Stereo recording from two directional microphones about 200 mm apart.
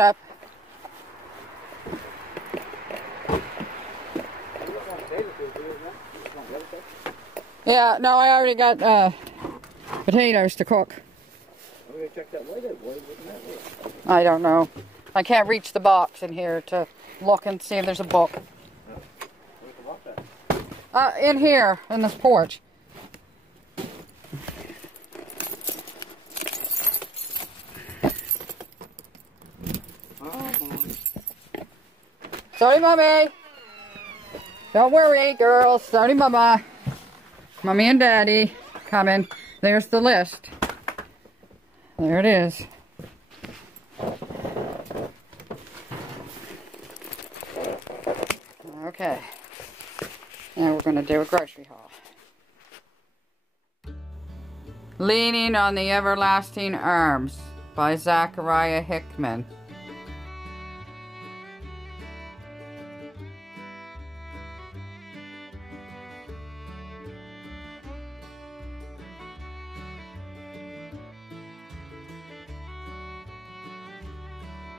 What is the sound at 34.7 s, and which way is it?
Speech, 20° right (ahead or behind).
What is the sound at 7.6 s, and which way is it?
Speech, 20° right (ahead or behind).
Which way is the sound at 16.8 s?
15° right (ahead or behind).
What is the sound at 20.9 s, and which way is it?
Speech, 10° right (ahead or behind).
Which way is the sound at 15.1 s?
Centre (ahead or behind).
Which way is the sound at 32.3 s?
20° right (ahead or behind).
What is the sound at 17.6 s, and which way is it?
Speech, centre (ahead or behind).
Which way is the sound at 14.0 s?
10° right (ahead or behind).